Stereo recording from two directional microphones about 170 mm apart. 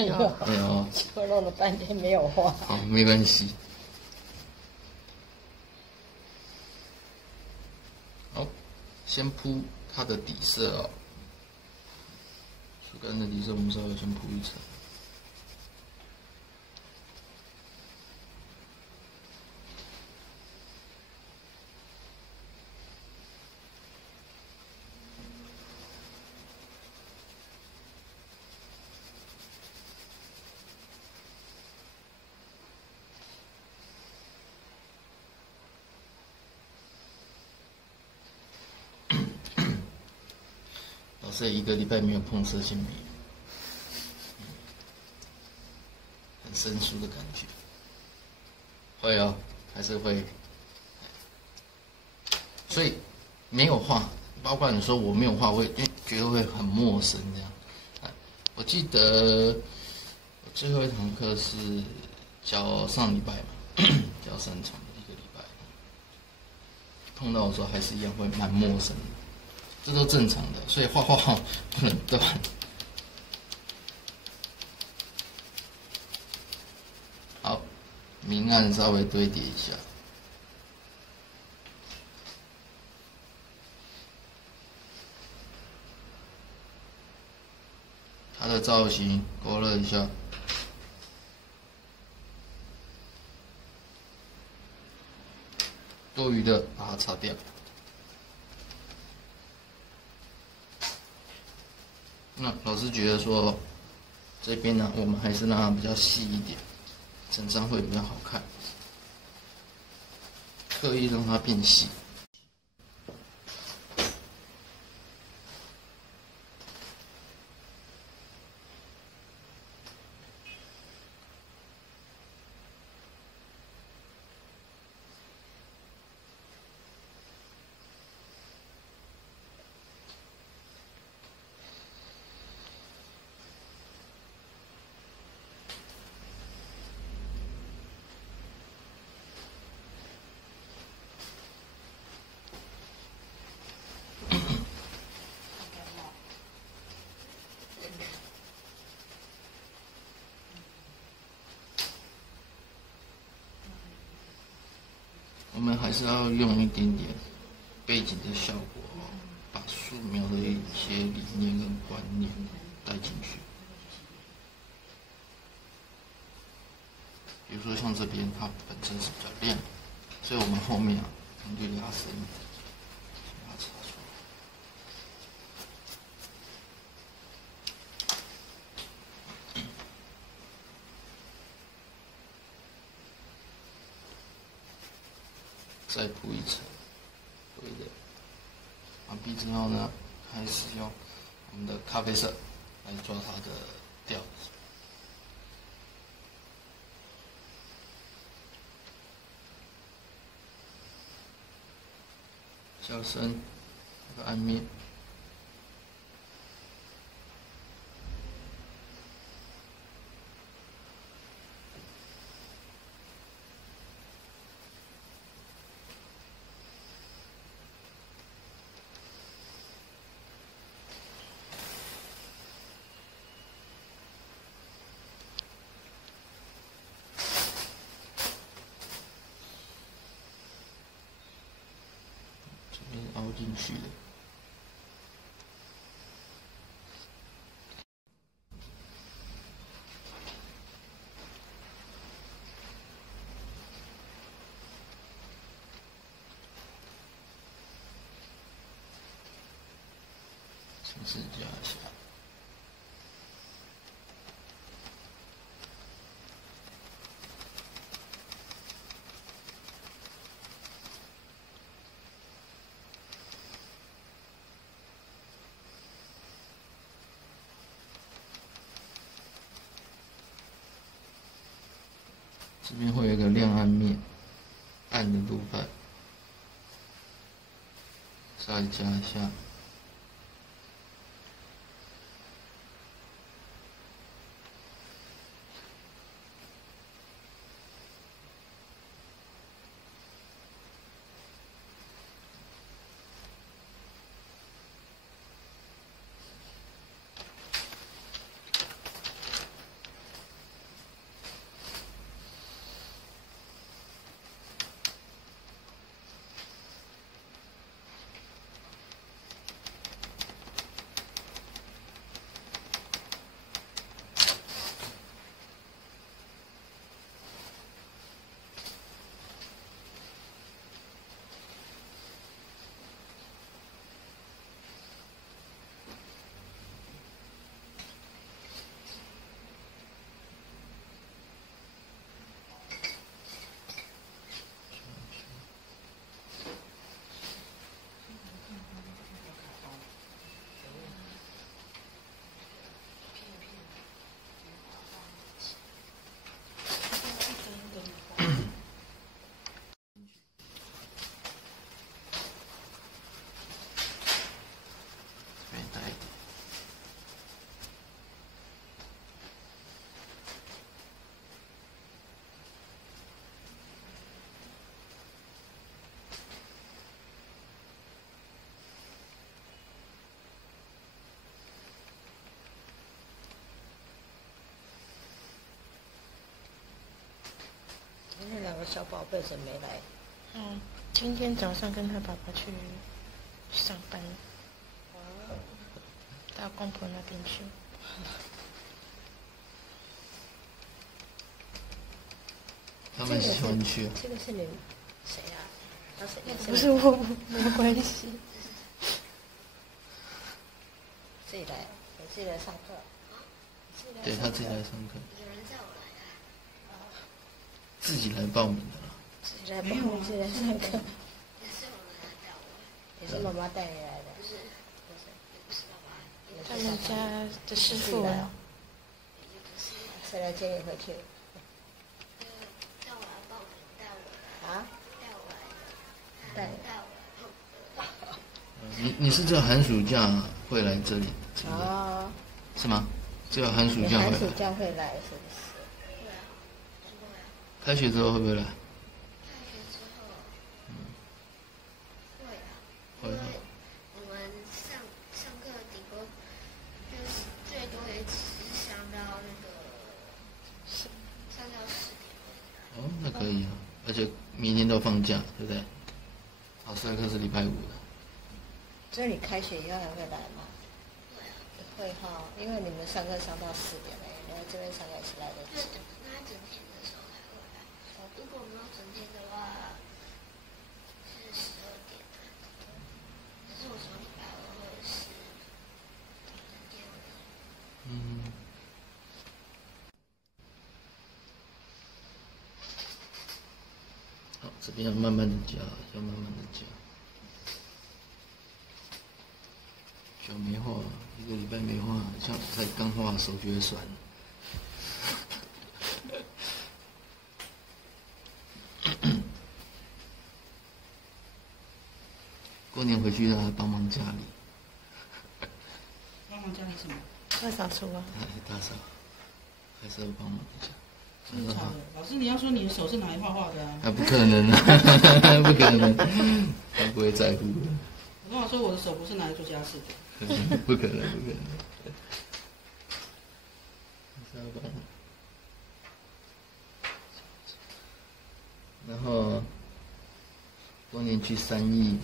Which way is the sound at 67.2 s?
30° left (ahead or behind).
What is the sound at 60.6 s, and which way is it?
A man's voice, 35° left (ahead or behind).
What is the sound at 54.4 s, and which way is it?
A man's voice, 30° left (ahead or behind).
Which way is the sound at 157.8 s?
70° left (ahead or behind).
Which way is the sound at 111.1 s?
25° left (ahead or behind).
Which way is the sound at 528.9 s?
20° left (ahead or behind).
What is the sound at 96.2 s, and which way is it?
Speech, 25° left (ahead or behind).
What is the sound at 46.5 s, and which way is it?
A man's voice, 90° left.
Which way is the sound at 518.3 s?
55° left (ahead or behind).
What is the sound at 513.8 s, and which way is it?
Speech, 20° left (ahead or behind).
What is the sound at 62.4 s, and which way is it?
A man's voice, 35° left (ahead or behind).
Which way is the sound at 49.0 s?
30° left (ahead or behind).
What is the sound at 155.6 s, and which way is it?
A man's voice, 20° left (ahead or behind).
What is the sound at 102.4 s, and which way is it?
Speech, 20° left (ahead or behind).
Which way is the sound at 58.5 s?
25° left (ahead or behind).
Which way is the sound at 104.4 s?
20° left (ahead or behind).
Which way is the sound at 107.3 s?
25° left (ahead or behind).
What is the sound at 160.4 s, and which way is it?
A man's voice, 70° left (ahead or behind).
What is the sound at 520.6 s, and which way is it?
Speech, 10° left (ahead or behind).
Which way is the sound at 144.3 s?
20° left (ahead or behind).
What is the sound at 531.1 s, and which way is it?
Speech, 75° left (ahead or behind).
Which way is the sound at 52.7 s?
20° left (ahead or behind).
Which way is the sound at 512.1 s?
60° left (ahead or behind).